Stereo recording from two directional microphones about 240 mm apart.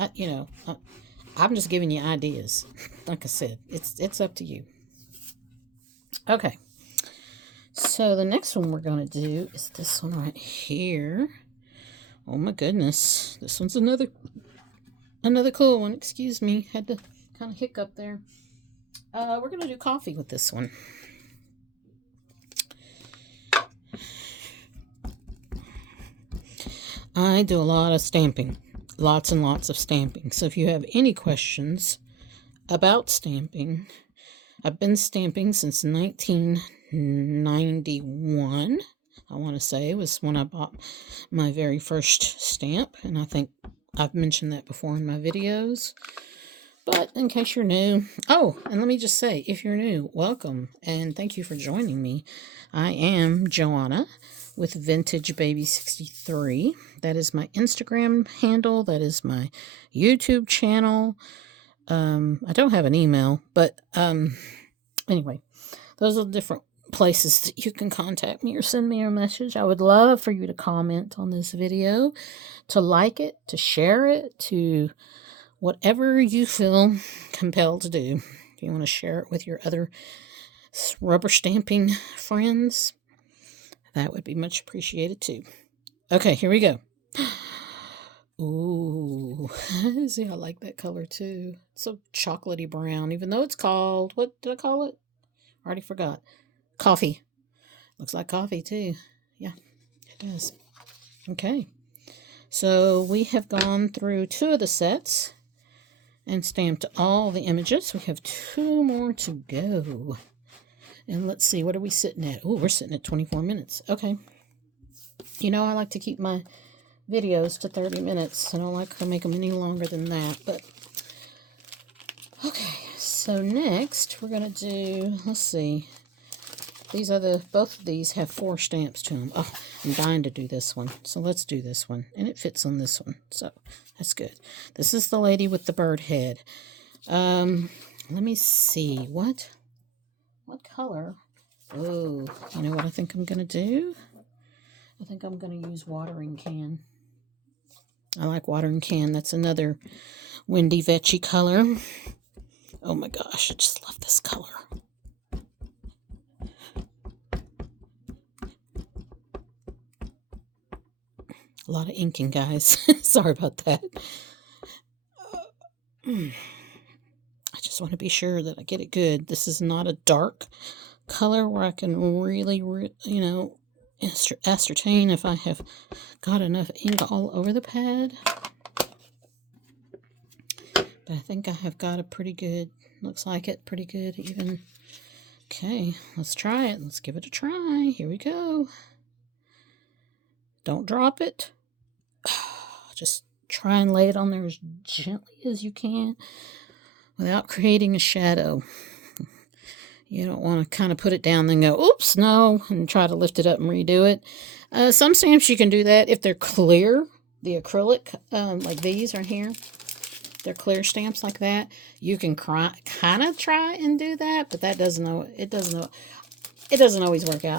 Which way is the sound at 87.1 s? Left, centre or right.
Right.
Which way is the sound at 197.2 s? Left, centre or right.
Right.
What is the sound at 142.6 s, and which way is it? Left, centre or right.
Speech, right.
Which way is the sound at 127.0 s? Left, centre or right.
Right.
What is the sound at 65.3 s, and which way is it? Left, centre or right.
Speech, right.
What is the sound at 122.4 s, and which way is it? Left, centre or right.
Speech, right.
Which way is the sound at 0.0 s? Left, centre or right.
Right.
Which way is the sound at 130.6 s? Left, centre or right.
Right.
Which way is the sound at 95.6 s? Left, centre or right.
Right.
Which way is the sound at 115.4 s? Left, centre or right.
Right.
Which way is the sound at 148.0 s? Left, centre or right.
Right.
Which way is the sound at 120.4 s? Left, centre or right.
Right.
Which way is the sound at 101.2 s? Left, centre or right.
Right.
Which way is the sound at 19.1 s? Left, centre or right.
Right.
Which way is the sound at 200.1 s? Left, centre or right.
Right.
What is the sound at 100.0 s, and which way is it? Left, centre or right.
Whispering, right.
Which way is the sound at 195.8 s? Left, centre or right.
Right.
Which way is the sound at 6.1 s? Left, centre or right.
Right.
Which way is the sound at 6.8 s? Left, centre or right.
Right.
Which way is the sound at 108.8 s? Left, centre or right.
Right.